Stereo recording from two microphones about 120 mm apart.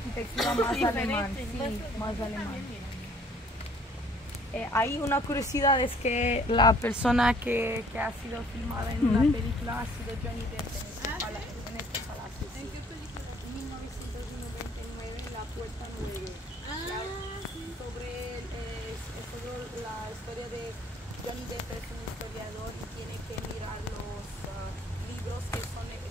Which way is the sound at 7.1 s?
5° right (ahead or behind).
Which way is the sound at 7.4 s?
15° right (ahead or behind).